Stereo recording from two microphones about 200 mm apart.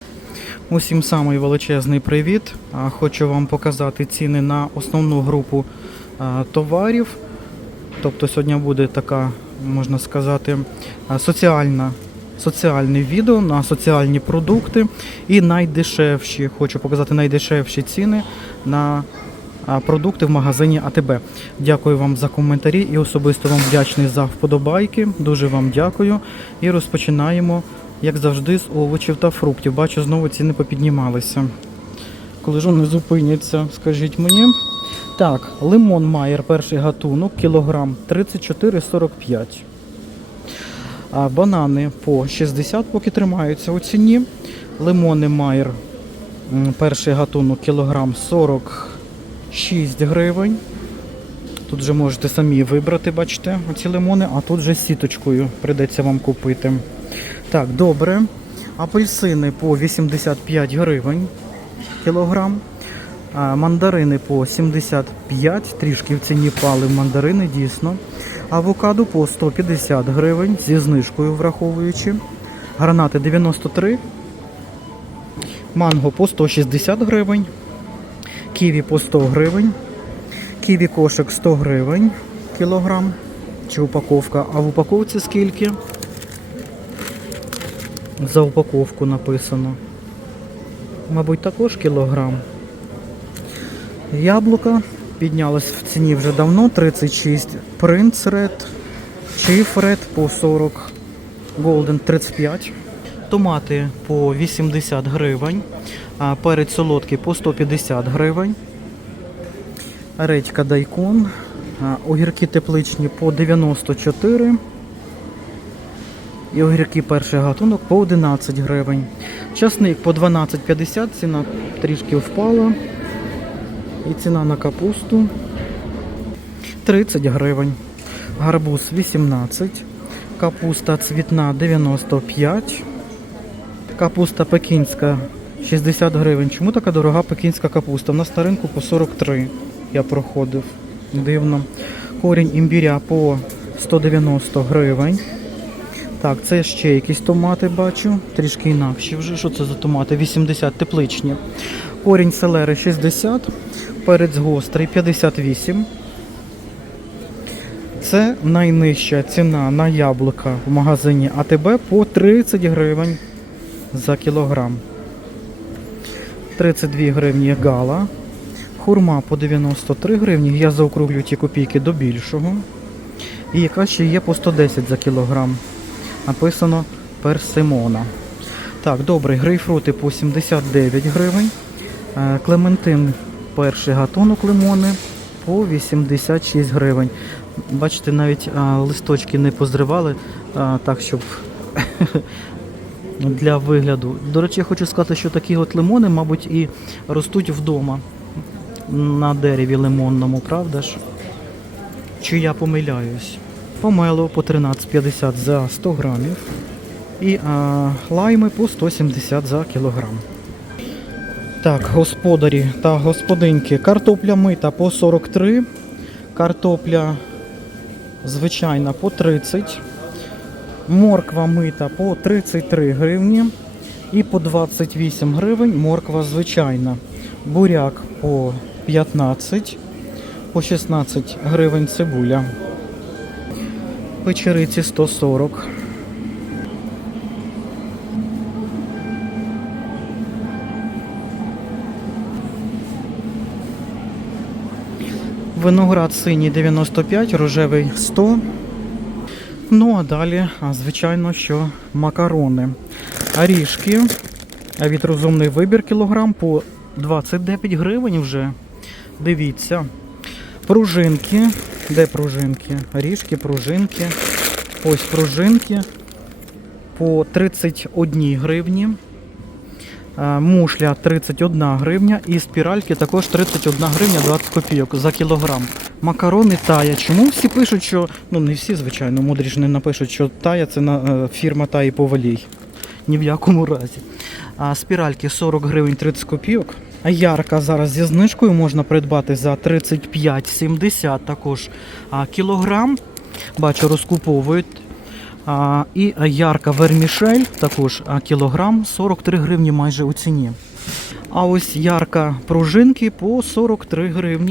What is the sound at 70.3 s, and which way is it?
Speech, 10° right (ahead or behind).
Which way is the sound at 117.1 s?
10° right (ahead or behind).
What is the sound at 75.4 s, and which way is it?
Speech, 5° right (ahead or behind).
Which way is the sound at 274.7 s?
Centre (ahead or behind).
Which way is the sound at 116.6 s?
10° right (ahead or behind).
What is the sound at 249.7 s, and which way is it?
Speech, centre (ahead or behind).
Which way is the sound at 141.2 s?
10° right (ahead or behind).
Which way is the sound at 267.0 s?
10° right (ahead or behind).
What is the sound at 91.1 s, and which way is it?
Speech, 10° right (ahead or behind).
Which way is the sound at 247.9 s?
15° right (ahead or behind).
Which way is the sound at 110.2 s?
10° right (ahead or behind).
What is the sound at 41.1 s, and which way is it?
Speech, centre (ahead or behind).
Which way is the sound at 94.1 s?
10° right (ahead or behind).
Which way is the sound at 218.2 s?
Centre (ahead or behind).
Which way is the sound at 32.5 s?
Centre (ahead or behind).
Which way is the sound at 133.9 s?
5° right (ahead or behind).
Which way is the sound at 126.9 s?
5° right (ahead or behind).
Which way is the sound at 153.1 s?
30° right (ahead or behind).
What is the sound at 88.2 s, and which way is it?
Speech, 10° right (ahead or behind).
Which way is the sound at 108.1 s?
10° right (ahead or behind).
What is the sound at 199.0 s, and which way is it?
Speech, 5° right (ahead or behind).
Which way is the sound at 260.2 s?
Centre (ahead or behind).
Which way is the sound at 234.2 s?
5° right (ahead or behind).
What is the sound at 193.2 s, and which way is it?
Speech, 5° right (ahead or behind).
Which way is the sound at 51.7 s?
Centre (ahead or behind).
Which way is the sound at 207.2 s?
5° right (ahead or behind).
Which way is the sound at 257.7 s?
5° right (ahead or behind).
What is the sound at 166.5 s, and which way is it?
Speech, 10° right (ahead or behind).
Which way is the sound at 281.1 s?
Centre (ahead or behind).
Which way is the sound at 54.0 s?
15° right (ahead or behind).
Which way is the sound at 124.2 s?
20° right (ahead or behind).